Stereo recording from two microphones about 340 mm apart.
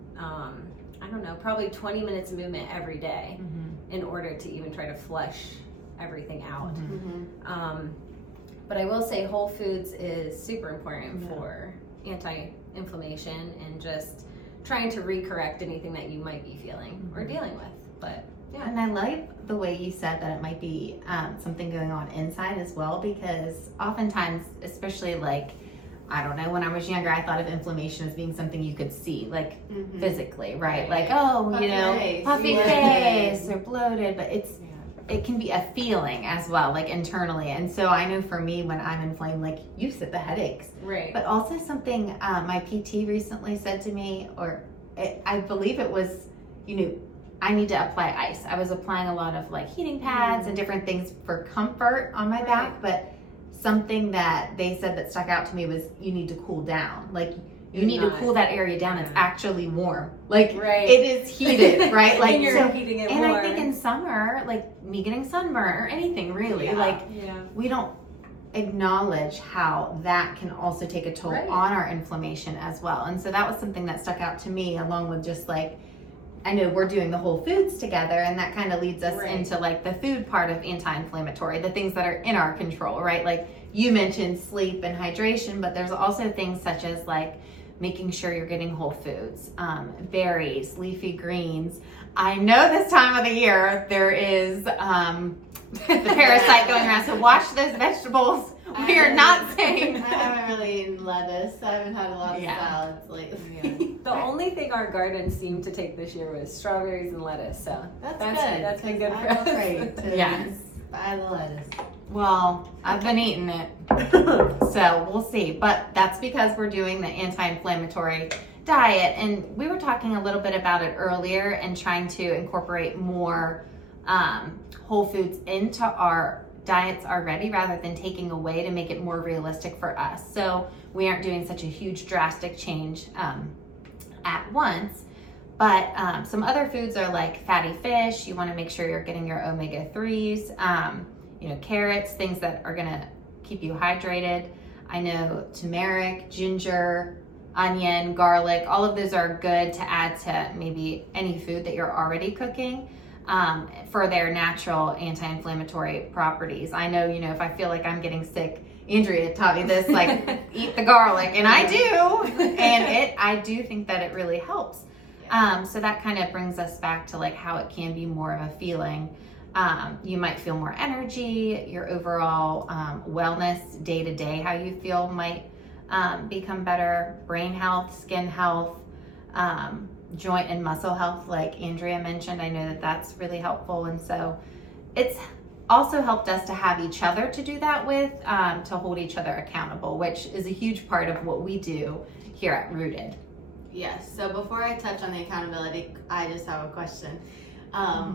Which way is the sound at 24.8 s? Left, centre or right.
Centre.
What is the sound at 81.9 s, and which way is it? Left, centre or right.
A woman's voice, centre.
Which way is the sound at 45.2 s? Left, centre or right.
Centre.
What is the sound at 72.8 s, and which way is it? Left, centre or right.
A woman's voice, centre.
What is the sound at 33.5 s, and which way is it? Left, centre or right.
A woman's voice, centre.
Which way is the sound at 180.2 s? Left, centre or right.
Centre.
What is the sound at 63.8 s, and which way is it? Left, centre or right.
A woman's voice, centre.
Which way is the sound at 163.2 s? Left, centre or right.
Centre.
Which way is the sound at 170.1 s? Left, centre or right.
Centre.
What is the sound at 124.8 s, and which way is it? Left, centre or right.
A woman's voice, centre.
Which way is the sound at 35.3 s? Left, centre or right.
Centre.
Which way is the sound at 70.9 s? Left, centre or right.
Centre.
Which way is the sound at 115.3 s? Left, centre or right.
Centre.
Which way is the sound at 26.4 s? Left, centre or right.
Centre.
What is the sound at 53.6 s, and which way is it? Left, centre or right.
A woman's voice, centre.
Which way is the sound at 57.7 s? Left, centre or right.
Centre.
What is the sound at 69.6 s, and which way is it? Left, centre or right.
A woman's voice, centre.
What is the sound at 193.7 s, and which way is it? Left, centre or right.
A woman's voice, centre.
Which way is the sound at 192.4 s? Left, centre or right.
Centre.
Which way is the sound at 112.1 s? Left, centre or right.
Centre.